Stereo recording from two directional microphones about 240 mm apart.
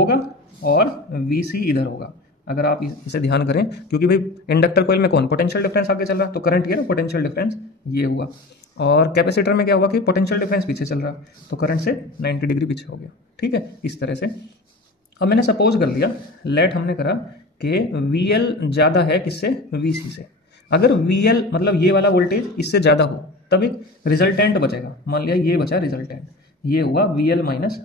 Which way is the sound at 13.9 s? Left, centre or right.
Left.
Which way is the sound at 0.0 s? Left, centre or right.
Left.